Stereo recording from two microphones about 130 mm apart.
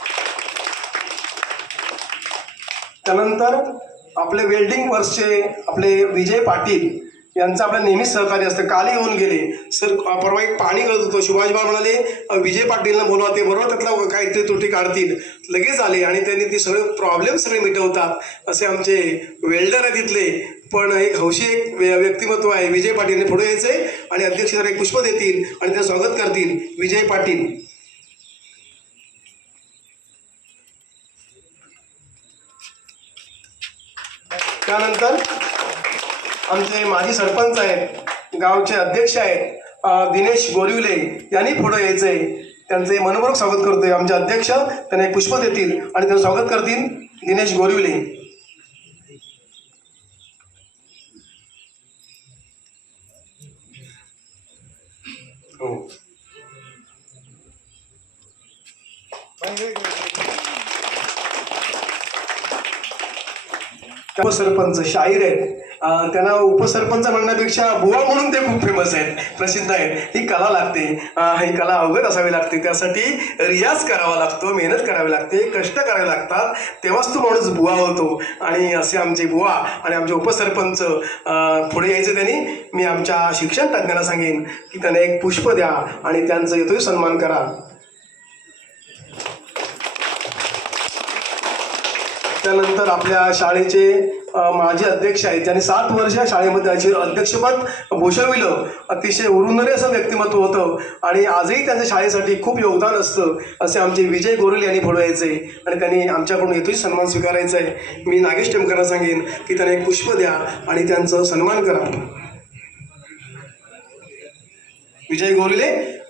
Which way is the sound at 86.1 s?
20° right (ahead or behind).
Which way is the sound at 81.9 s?
50° left (ahead or behind).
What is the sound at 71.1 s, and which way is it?
A man's voice, 15° left (ahead or behind).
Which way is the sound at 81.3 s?
25° left (ahead or behind).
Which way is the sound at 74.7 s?
50° left (ahead or behind).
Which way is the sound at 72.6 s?
45° left (ahead or behind).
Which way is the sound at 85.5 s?
5° right (ahead or behind).